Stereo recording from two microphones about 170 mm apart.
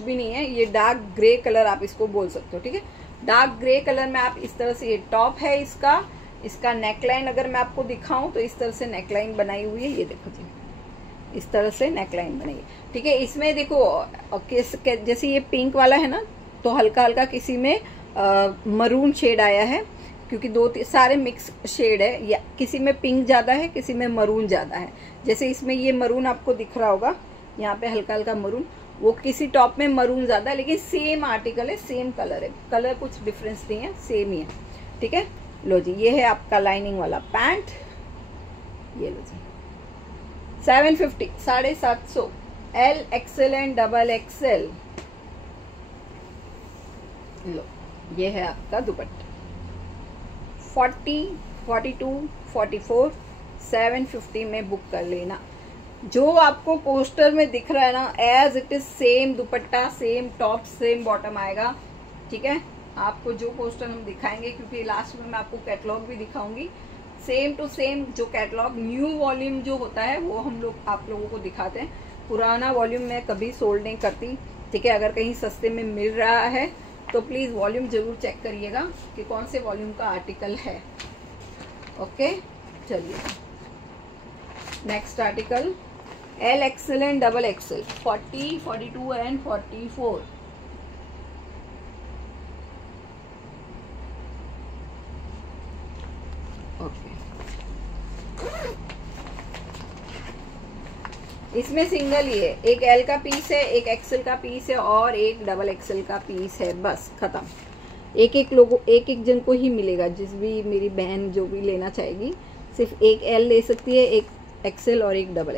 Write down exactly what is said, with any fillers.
भी नहीं है, ये डार्क ग्रे कलर आप इसको बोल सकते हो, ठीक है। डार्क ग्रे कलर में आप इस तरह से, ये टॉप है इसका। इसका नेकलाइन अगर मैं आपको दिखाऊं तो इस तरह से नेकलाइन बनाई हुई है, ये देखो जी, इस तरह से नेकलाइन बनाई है, ठीक है। इसमें देखो जैसे ये पिंक वाला है ना, तो हल्का हल्का किसी में आ, मरून शेड आया है, क्योंकि दो सारे मिक्स शेड है, या किसी में पिंक ज़्यादा है, किसी में मरून ज़्यादा है। जैसे इसमें ये मरून आपको दिख रहा होगा, यहाँ पे हल्का हल्का मरून, वो किसी टॉप में मरून ज़्यादा है, लेकिन सेम आर्टिकल है, सेम कलर है, कलर कुछ डिफरेंस नहीं है, सेम ही है, ठीक है। लो जी, ये है आपका लाइनिंग वाला पैंट, ये लो जी, सेवन फिफ्टी, साढ़े सात सौ, L XL and double XL. लो, ये है आपका दुपट्टा, forty, forty two, forty four, seven fifty में बुक कर लेना। जो आपको पोस्टर में दिख रहा है ना, as it is same dupatta, same top, same bottom आएगा, ठीक है। आपको जो पोस्टर हम दिखाएंगे, क्योंकि लास्ट में मैं आपको कैटलॉग भी दिखाऊंगी, सेम टू सेम जो कैटलॉग न्यू वॉल्यूम जो होता है वो हम लोग आप लोगों को दिखाते हैं। पुराना वॉल्यूम मैं कभी सोल्ड नहीं करती, ठीक है। अगर कहीं सस्ते में मिल रहा है तो प्लीज़ वॉल्यूम जरूर चेक करिएगा कि कौन से वॉल्यूम का आर्टिकल है, ओके। चलिए next article, L XL and double XL, forty, forty two and forty four. Okay, इसमें सिंगल ही है, एक एल का पीस है, एक एक्सएल का पीस है और एक डबल एक्सएल का पीस है, बस खत्म। एक एक लोगों, एक एक जन को ही मिलेगा, जिस भी मेरी बहन जो भी लेना चाहेगी सिर्फ एक एल ले सकती है, एक एक्सएल और एक डबल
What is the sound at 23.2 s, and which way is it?
A woman's voice, 15° left (ahead or behind).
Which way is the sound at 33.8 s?
10° left (ahead or behind).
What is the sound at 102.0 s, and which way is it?
Speech, 5° left (ahead or behind).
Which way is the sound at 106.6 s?
15° left (ahead or behind).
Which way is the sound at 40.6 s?
10° left (ahead or behind).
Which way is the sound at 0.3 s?
5° left (ahead or behind).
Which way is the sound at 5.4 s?
5° left (ahead or behind).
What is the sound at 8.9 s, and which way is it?
A woman's voice, 5° left (ahead or behind).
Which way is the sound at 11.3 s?
15° left (ahead or behind).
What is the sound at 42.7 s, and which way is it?
A woman's voice, 5° left (ahead or behind).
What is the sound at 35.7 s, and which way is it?
A woman's voice, 15° left (ahead or behind).